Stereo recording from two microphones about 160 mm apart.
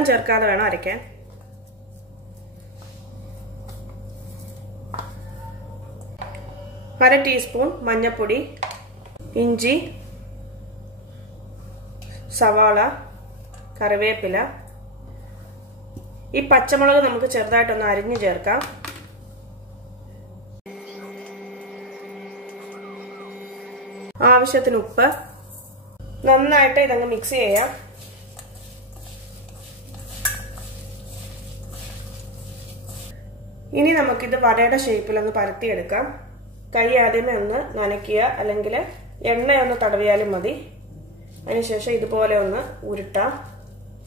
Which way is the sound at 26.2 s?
55° right (ahead or behind).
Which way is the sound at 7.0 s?
65° right (ahead or behind).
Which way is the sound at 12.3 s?
70° right (ahead or behind).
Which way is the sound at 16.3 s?
70° right (ahead or behind).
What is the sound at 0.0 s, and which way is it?
A woman's voice, 75° right (ahead or behind).